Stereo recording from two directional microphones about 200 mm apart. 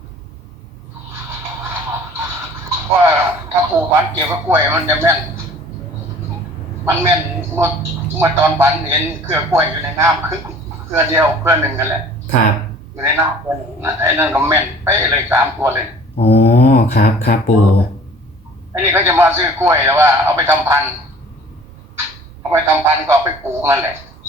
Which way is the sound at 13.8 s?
15° right (ahead or behind).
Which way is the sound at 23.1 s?
15° right (ahead or behind).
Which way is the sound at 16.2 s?
50° left (ahead or behind).